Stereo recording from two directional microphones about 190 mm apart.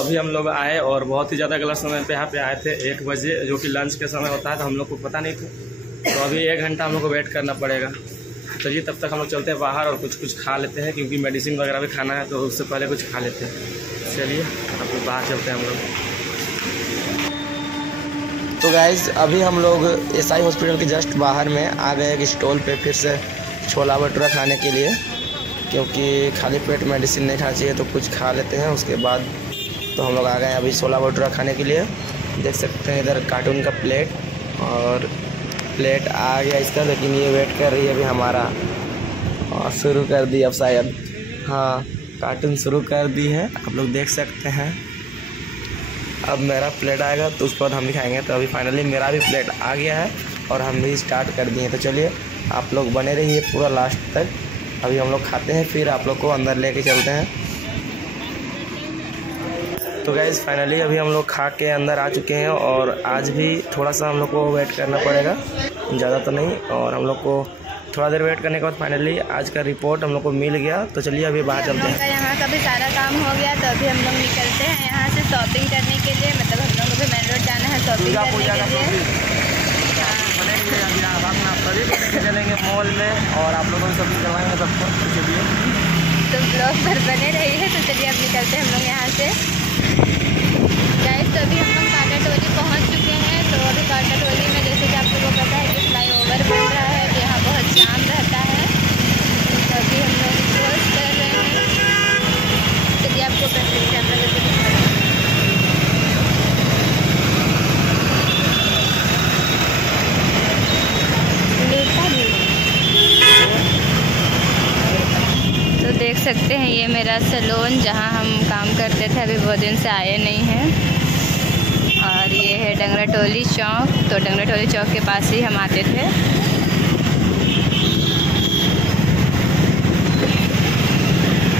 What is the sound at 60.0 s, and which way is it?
Speech, 20° right (ahead or behind).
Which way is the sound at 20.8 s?
15° right (ahead or behind).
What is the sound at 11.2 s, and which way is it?
A man's voice, 5° left (ahead or behind).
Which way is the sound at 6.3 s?
5° left (ahead or behind).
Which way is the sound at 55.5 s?
15° right (ahead or behind).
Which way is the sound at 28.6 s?
15° right (ahead or behind).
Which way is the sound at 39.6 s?
5° right (ahead or behind).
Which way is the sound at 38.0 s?
10° right (ahead or behind).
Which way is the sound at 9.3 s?
10° left (ahead or behind).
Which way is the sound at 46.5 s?
20° right (ahead or behind).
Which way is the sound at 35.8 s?
10° right (ahead or behind).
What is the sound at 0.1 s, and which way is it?
A man's voice, 5° left (ahead or behind).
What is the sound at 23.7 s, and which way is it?
Speech, 15° right (ahead or behind).